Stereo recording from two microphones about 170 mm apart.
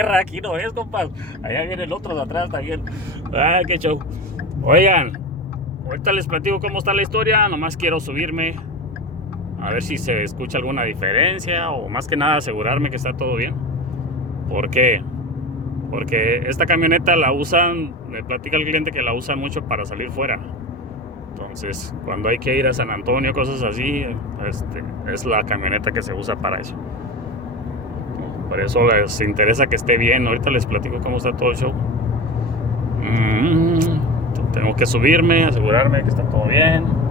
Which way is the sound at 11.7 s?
30° right (ahead or behind).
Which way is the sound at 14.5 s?
50° right (ahead or behind).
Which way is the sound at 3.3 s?
50° right (ahead or behind).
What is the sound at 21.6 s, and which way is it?
Speech, 50° right (ahead or behind).